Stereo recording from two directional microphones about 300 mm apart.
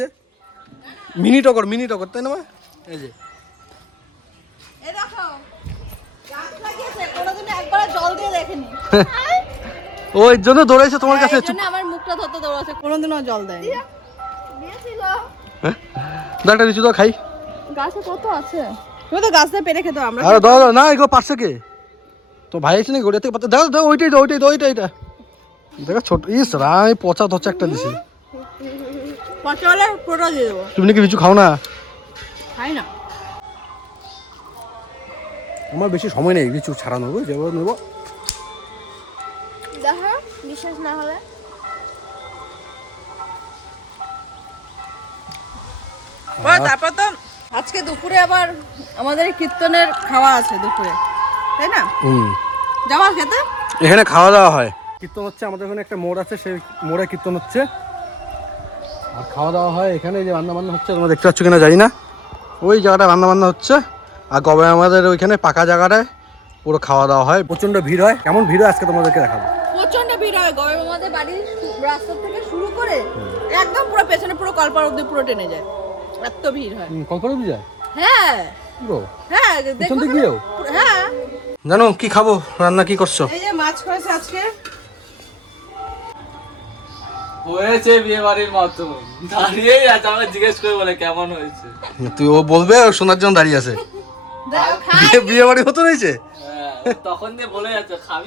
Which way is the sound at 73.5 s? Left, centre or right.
Centre.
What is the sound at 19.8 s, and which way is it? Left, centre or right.
Speech, centre.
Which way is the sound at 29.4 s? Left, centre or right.
Centre.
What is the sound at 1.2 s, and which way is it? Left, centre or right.
Speech, centre.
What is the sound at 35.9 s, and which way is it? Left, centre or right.
Speech, centre.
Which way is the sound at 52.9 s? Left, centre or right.
Centre.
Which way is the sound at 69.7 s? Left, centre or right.
Centre.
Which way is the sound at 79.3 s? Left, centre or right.
Centre.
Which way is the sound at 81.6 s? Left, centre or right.
Centre.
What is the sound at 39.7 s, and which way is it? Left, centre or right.
Speech, right.